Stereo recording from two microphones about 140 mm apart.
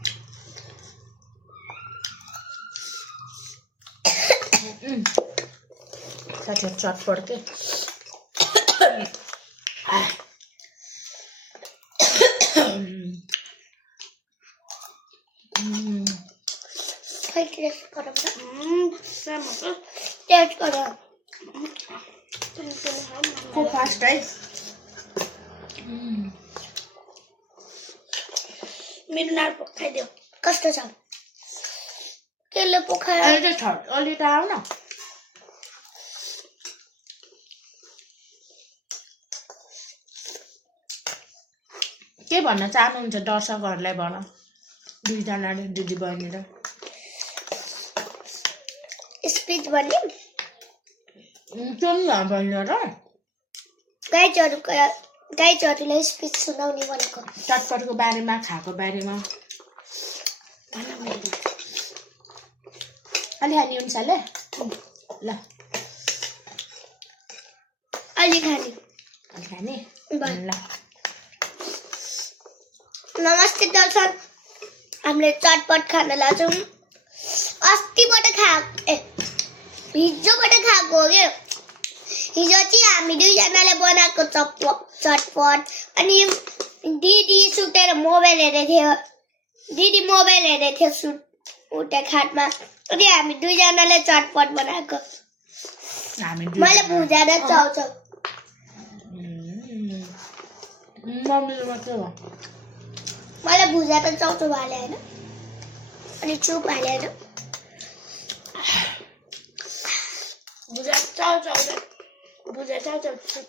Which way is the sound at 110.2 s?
20° right (ahead or behind).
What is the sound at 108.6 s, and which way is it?
Sneeze, 25° right (ahead or behind).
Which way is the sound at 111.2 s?
10° right (ahead or behind).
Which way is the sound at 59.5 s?
20° right (ahead or behind).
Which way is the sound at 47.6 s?
20° right (ahead or behind).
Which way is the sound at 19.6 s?
10° right (ahead or behind).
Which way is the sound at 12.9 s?
25° right (ahead or behind).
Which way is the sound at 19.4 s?
20° right (ahead or behind).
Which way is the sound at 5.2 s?
5° left (ahead or behind).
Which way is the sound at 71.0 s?
25° left (ahead or behind).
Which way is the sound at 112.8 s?
10° right (ahead or behind).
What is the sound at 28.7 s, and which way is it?
Speech, 5° right (ahead or behind).